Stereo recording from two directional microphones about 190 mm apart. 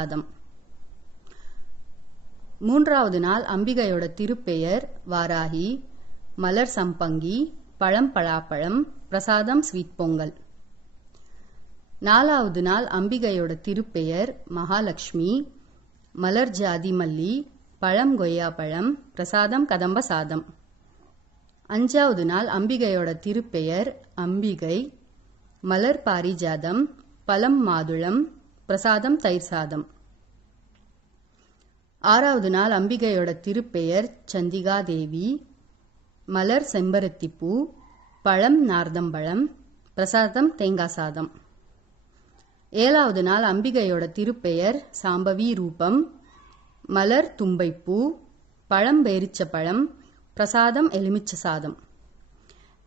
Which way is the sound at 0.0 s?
20° right (ahead or behind).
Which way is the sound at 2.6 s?
20° right (ahead or behind).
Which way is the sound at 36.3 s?
20° right (ahead or behind).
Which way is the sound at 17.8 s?
20° right (ahead or behind).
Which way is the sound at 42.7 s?
25° right (ahead or behind).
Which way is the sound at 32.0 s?
20° right (ahead or behind).